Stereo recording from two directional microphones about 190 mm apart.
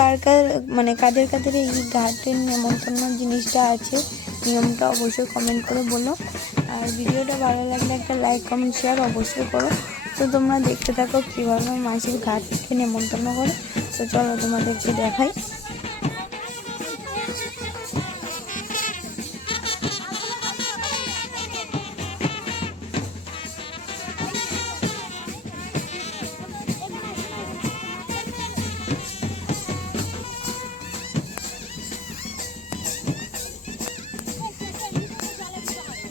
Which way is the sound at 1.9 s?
20° left (ahead or behind).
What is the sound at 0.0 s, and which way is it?
Speech, 30° left (ahead or behind).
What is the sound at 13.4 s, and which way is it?
Speech, 30° left (ahead or behind).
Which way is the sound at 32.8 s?
40° left (ahead or behind).